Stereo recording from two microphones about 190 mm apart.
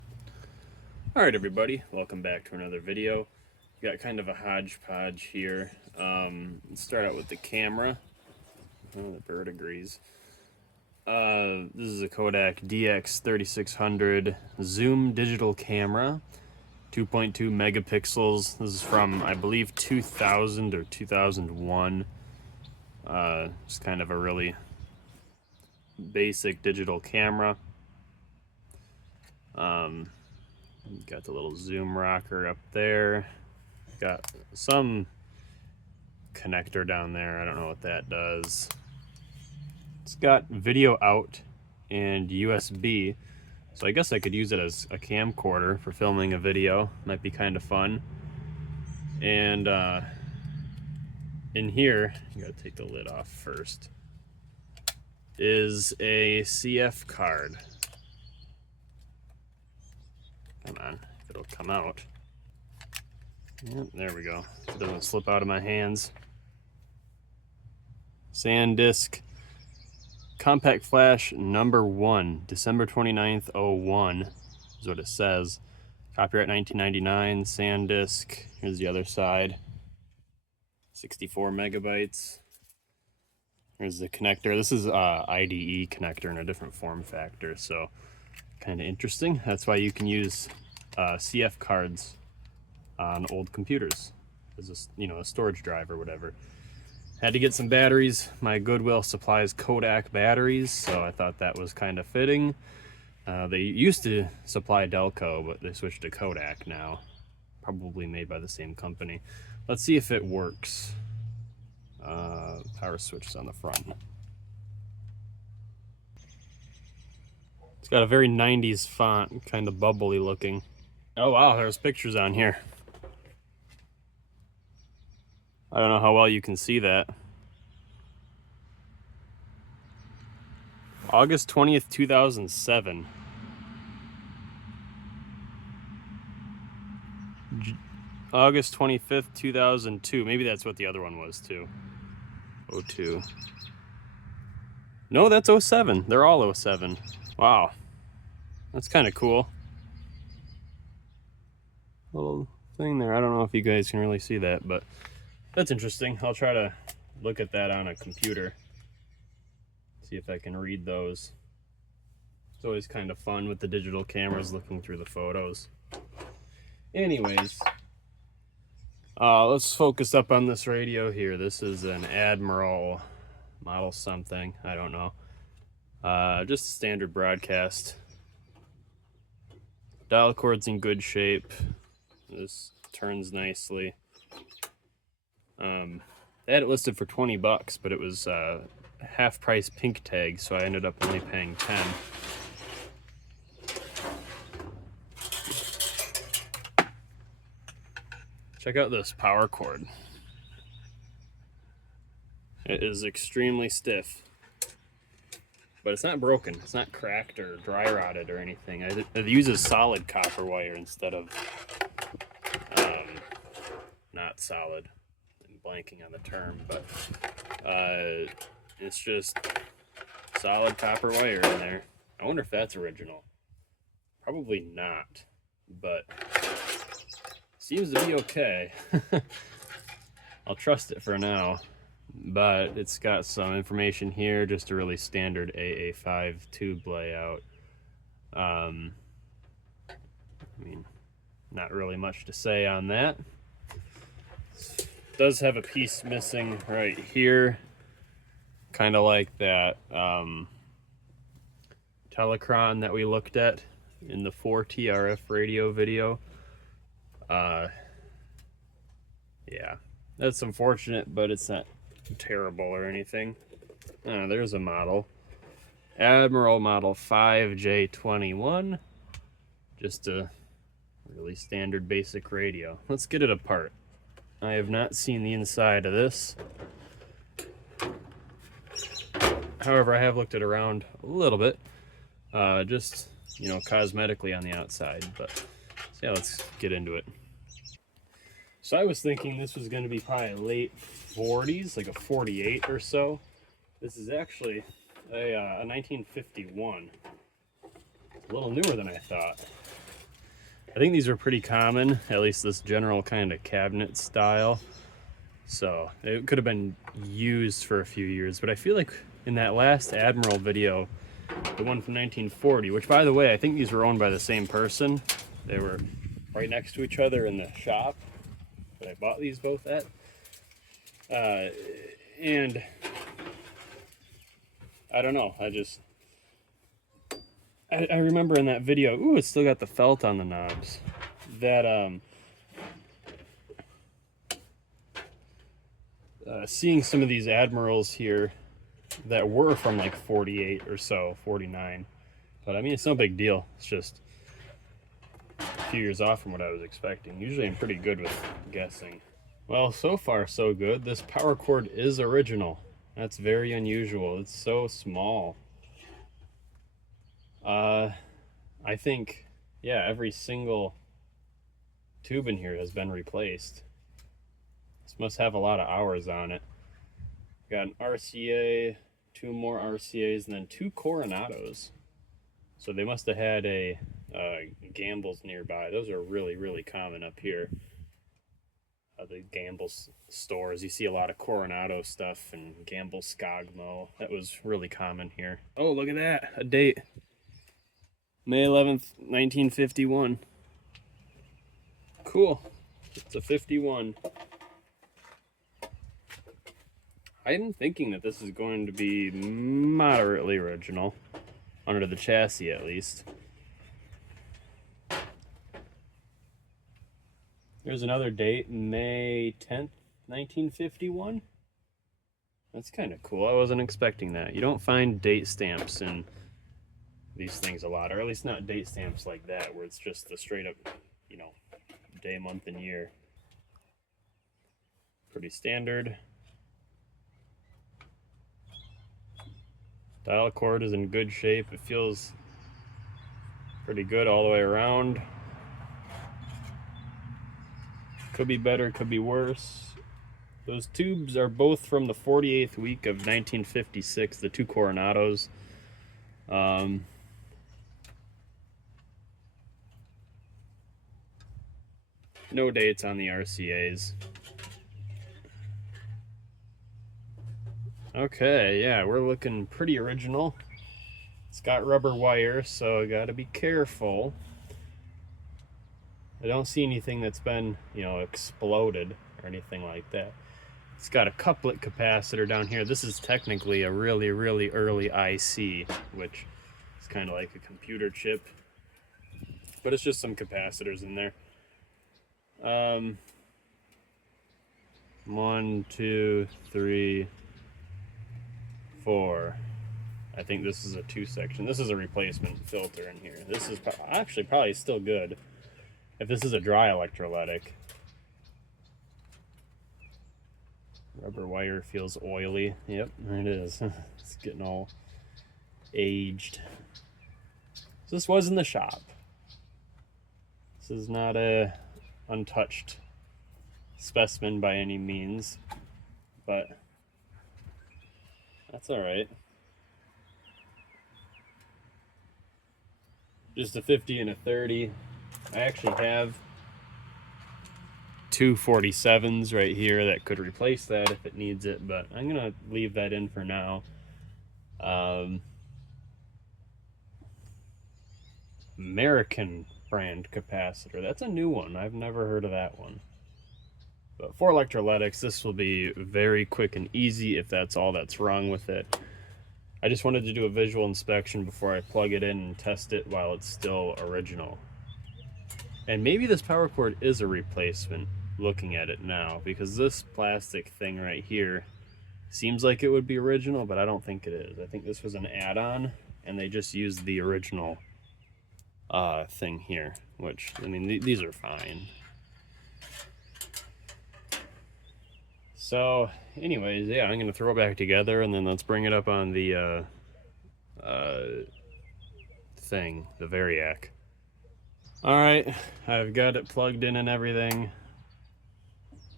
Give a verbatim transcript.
Alright everybody, welcome back to another video. Got kind of a hodgepodge here. Um, let's start out with the camera. Oh, the bird agrees. Uh, this is a Kodak D X thirty-six hundred zoom digital camera, two point two megapixels. This is from, I believe, two thousand or two thousand one. Uh, it's kind of a really basic digital camera. Um, got the little zoom rocker up there. Got some connector down there. I don't know what that does. It's got video out and U S B, so I guess I could use it as a camcorder for filming a video. Might be kind of fun. And uh, in here, you gotta take the lid off first, is a C F card. Come on, if it'll come out. Yep, there we go. It doesn't slip out of my hands. SanDisk Compact Flash number one, December twenty-ninth, oh one is what it says. Copyright nineteen ninety-nine, SanDisk. Here's the other side. sixty-four megabytes. Here's the connector. This is uh, I D E connector in a different form factor, so kind of interesting. That's why you can use uh, C F cards on old computers as a, you know, a storage drive or whatever. Had to get some batteries. My Goodwill supplies Kodak batteries, so I thought that was kind of fitting. Uh, they used to supply Delco, but they switched to Kodak now. Probably made by the same company. Let's see if it works. Uh, power switch is on the front. It's got a very nineties font, kind of bubbly looking. Oh wow, there's pictures on here. I don't know how well you can see that. August twentieth, two thousand seven. J August twenty-fifth, two thousand two. Maybe that's what the other one was too. oh two. No, that's oh seven. They're all oh seven. Wow. That's kind of cool. Little thing there. I don't know if you guys can really see that, but that's interesting. I'll try to look at that on a computer. See if I can read those. It's always kind of fun with the digital cameras looking through the photos. Anyways, uh, let's focus up on this radio here. This is an Admiral model something. I don't know. Uh, just a standard broadcast. Dial cord's in good shape. This turns nicely. Um, they had it listed for twenty bucks, but it was uh, half price pink tag, so I ended up only paying ten. Check out this power cord. It is extremely stiff, but it's not broken. It's not cracked or dry rotted or anything. It, it uses solid copper wire instead of um, not solid. Blanking on the term, but uh, it's just solid copper wire in there. I wonder if that's original. Probably not, but seems to be okay. I'll trust it for now, but it's got some information here, just a really standard A A five tube layout. Um, I mean, not really much to say on that. Does have a piece missing right here, kind of like that um, Telecron that we looked at in the four T R F radio video. Uh, yeah, that's unfortunate, but it's not terrible or anything. Uh, there's a model, Admiral model five J twenty-one, just a really standard basic radio. Let's get it apart. I have not seen the inside of this. However, I have looked it around a little bit, uh, just, you know, cosmetically on the outside, but so yeah, let's get into it. So I was thinking this was going to be probably late forties, like a forty-eight or so. This is actually a, uh, a nineteen fifty-one. a little newer than I thought. I think these are pretty common, at least this general kind of cabinet style. So it could have been used for a few years, but I feel like in that last Admiral video, the one from nineteen forty, which by the way, I think these were owned by the same person. They were right next to each other in the shop that I bought these both at. Uh, and I don't know, I just, I, I remember in that video, ooh, it's still got the felt on the knobs, that um, uh, seeing some of these Admirals here that were from like forty-eight or so, forty-nine, but I mean, it's no big deal. It's just a few years off from what I was expecting. Usually I'm pretty good with guessing. Well, so far so good. This power cord is original. That's very unusual. It's so small. Uh, I think, yeah, every single tube in here has been replaced. This must have a lot of hours on it. Got an R C A, two more R C As, and then two Coronados. So they must have had a uh, Gambles nearby. Those are really, really common up here. Uh, the Gambles stores, you see a lot of Coronado stuff and Gamble Skogmo. That was really common here. Oh, look at that, a date. May eleventh, nineteen fifty-one. Cool, it's a fifty-one. I'm thinking that this is going to be moderately original, under the chassis at least. There's another date, May tenth, nineteen fifty-one. That's kind of cool. I wasn't expecting that. You don't find date stamps in these things a lot, or at least not date stamps like that, where it's just the straight up, you know, day, month, and year. Pretty standard. Dial cord is in good shape. It feels pretty good all the way around. Could be better, could be worse. Those tubes are both from the forty-eighth week of nineteen fifty-six, the two Coronados. Um, no dates on the R C As. Okay, yeah, we're looking pretty original. It's got rubber wire, so I gotta be careful. I don't see anything that's been, you know, exploded or anything like that. It's got a couplet capacitor down here. This is technically a really, really early I C, which is kind of like a computer chip. But it's just some capacitors in there. Um, one, two, three, four. I think this is a two section. This is a replacement filter in here. This is actually probably still good. If this is a dry electrolytic. Rubber wire feels oily. Yep, it is. It's getting all aged. So this was in the shop. This is not a untouched specimen by any means, but that's all right. Just a fifty and a thirty. I actually have two forty-sevens right here that could replace that if it needs it, but I'm gonna leave that in for now. Um, American brand capacitor. That's a new one. I've never heard of that one. But for electrolytics, this will be very quick and easy if that's all that's wrong with it. I just wanted to do a visual inspection before I plug it in and test it while it's still original. And maybe this power cord is a replacement looking at it now, because this plastic thing right here seems like it would be original, but I don't think it is. I think this was an add-on and they just used the original uh, thing here, which, I mean, th these are fine. So anyways, yeah, I'm gonna throw it back together and then let's bring it up on the uh, uh, thing, the Variac. All right, I've got it plugged in and everything.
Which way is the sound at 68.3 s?
40° right (ahead or behind).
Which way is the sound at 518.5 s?
40° right (ahead or behind).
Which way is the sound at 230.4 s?
50° right (ahead or behind).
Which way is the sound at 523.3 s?
40° right (ahead or behind).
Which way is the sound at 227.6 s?
55° right (ahead or behind).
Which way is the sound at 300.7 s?
55° right (ahead or behind).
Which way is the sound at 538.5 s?
45° right (ahead or behind).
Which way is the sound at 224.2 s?
50° right (ahead or behind).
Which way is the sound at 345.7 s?
50° right (ahead or behind).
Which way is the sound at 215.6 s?
55° right (ahead or behind).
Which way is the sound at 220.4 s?
55° right (ahead or behind).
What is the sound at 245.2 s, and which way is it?
Speech, 55° right (ahead or behind).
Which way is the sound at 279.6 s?
60° right (ahead or behind).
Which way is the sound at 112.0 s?
50° right (ahead or behind).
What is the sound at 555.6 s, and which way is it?
Speech, 50° right (ahead or behind).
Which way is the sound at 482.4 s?
50° right (ahead or behind).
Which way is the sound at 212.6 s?
50° right (ahead or behind).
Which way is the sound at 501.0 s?
45° right (ahead or behind).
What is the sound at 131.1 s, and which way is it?
Speech, 50° right (ahead or behind).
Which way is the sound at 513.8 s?
45° right (ahead or behind).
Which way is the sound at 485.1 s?
50° right (ahead or behind).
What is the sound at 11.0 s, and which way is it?
Speech, 55° right (ahead or behind).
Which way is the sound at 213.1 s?
5° left (ahead or behind).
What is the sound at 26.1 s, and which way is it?
Speech, 50° right (ahead or behind).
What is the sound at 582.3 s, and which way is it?
Speech, 60° right (ahead or behind).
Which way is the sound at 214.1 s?
55° right (ahead or behind).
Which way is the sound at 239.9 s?
Centre (ahead or behind).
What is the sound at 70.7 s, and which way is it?
Speech, 50° right (ahead or behind).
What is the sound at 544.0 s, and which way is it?
Speech, 40° right (ahead or behind).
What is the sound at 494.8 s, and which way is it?
Speech, 45° right (ahead or behind).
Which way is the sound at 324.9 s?
50° right (ahead or behind).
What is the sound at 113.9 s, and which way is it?
Speech, 35° right (ahead or behind).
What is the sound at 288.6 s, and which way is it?
Speech, 55° right (ahead or behind).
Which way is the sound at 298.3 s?
50° right (ahead or behind).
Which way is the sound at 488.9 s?
45° right (ahead or behind).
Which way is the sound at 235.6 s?
50° right (ahead or behind).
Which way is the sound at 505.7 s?
40° right (ahead or behind).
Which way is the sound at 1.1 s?
55° right (ahead or behind).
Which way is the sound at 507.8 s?
45° right (ahead or behind).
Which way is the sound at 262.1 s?
50° right (ahead or behind).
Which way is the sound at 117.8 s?
40° right (ahead or behind).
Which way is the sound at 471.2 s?
55° right (ahead or behind).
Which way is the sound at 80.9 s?
35° right (ahead or behind).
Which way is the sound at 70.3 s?
50° right (ahead or behind).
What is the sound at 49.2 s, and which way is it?
Speech, 55° right (ahead or behind).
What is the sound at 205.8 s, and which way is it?
Speech, 60° right (ahead or behind).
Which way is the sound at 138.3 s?
55° right (ahead or behind).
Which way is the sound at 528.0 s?
55° right (ahead or behind).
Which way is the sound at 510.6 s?
45° right (ahead or behind).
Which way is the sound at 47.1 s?
55° right (ahead or behind).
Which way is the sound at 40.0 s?
45° right (ahead or behind).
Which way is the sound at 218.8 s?
55° right (ahead or behind).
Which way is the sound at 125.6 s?
25° right (ahead or behind).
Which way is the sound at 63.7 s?
50° right (ahead or behind).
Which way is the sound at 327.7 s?
45° right (ahead or behind).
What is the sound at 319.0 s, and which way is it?
Speech, 50° right (ahead or behind).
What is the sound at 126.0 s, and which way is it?
Speech, 45° right (ahead or behind).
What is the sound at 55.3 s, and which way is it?
Speech, 55° right (ahead or behind).